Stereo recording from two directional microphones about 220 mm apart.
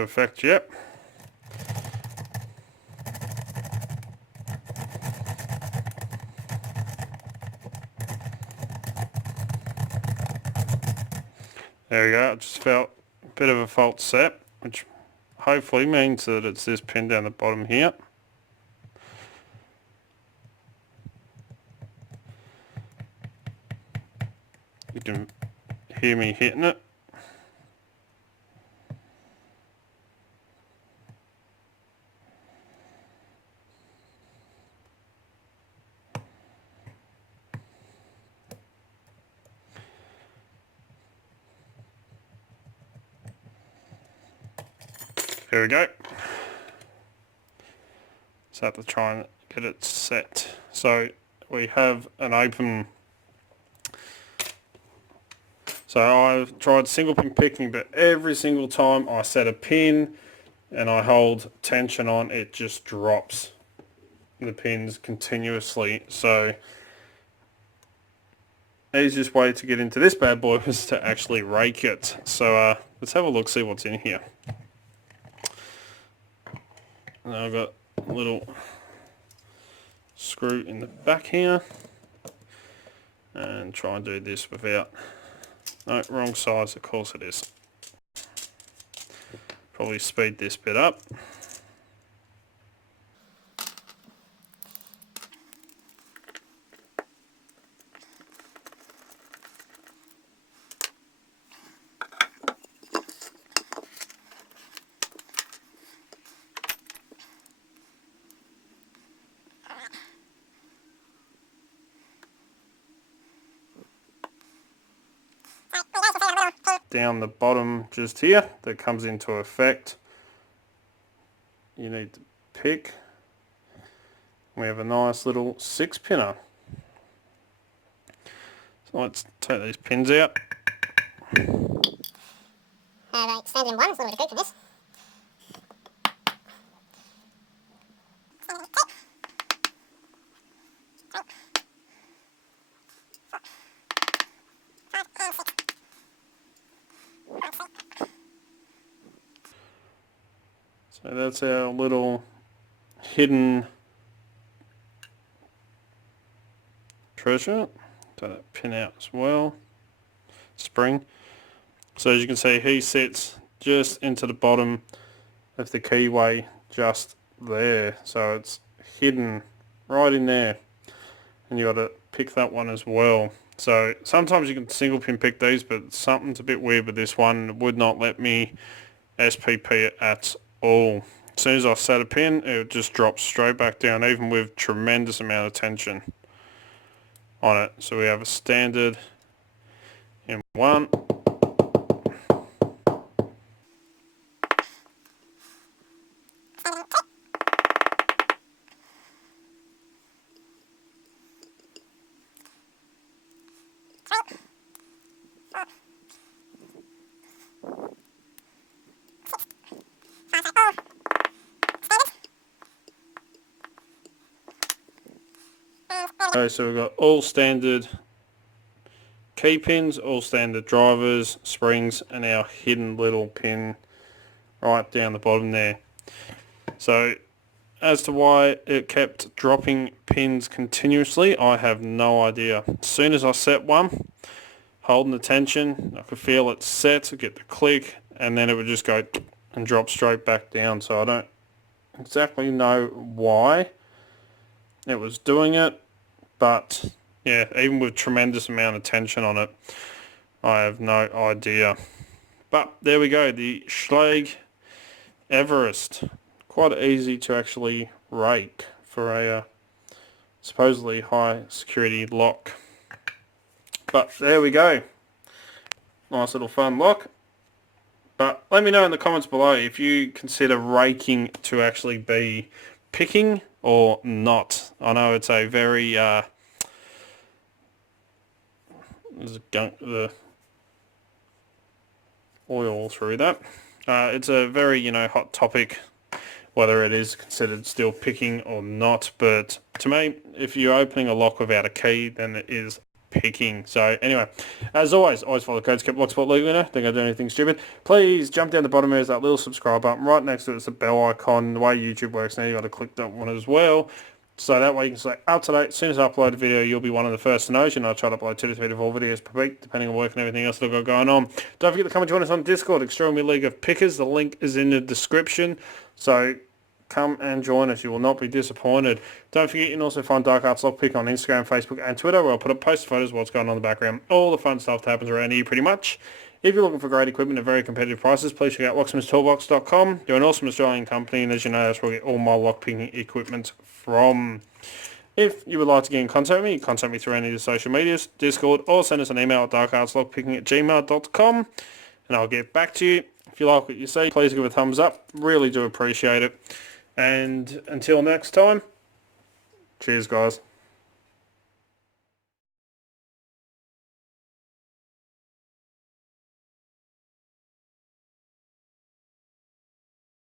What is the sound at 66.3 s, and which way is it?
Speech, 25° right (ahead or behind).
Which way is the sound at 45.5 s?
50° right (ahead or behind).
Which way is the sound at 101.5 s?
Centre (ahead or behind).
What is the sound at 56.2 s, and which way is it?
Speech, 45° right (ahead or behind).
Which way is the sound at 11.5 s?
50° right (ahead or behind).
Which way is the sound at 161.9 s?
35° right (ahead or behind).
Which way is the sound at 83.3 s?
50° right (ahead or behind).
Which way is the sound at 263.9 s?
20° right (ahead or behind).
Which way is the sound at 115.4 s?
10° right (ahead or behind).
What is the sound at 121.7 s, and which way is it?
Speech, 20° right (ahead or behind).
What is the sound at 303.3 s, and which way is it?
Speech, 35° right (ahead or behind).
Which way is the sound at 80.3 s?
35° right (ahead or behind).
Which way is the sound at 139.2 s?
Centre (ahead or behind).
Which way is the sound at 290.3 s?
25° right (ahead or behind).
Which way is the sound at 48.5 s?
45° right (ahead or behind).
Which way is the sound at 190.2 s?
35° right (ahead or behind).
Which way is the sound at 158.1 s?
45° right (ahead or behind).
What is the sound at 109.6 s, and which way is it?
Sneeze, 15° right (ahead or behind).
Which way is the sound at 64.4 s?
50° left (ahead or behind).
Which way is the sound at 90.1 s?
50° right (ahead or behind).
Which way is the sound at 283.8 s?
50° right (ahead or behind).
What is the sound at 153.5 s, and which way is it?
Speech, 45° right (ahead or behind).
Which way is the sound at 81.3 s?
50° right (ahead or behind).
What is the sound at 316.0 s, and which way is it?
Speech, 20° right (ahead or behind).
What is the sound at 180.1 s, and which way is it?
Speech, 45° right (ahead or behind).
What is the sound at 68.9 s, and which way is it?
Speech, 10° right (ahead or behind).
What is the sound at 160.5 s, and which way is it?
Speech, 50° right (ahead or behind).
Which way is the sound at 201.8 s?
Centre (ahead or behind).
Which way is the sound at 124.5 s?
20° right (ahead or behind).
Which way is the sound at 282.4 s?
25° right (ahead or behind).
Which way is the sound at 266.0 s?
15° right (ahead or behind).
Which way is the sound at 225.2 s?
40° right (ahead or behind).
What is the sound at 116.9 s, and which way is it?
Speech, 15° right (ahead or behind).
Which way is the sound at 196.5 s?
10° right (ahead or behind).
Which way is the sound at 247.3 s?
50° right (ahead or behind).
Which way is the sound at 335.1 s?
20° right (ahead or behind).